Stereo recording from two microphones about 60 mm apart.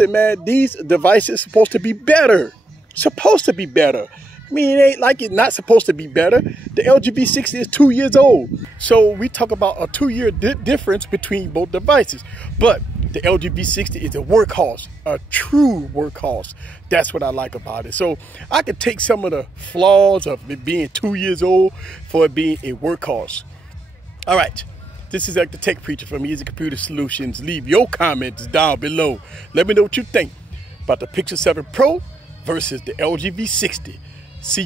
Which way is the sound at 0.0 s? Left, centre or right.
Left.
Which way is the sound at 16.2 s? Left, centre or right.
Left.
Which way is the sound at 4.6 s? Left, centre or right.
Left.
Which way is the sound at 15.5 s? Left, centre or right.
Centre.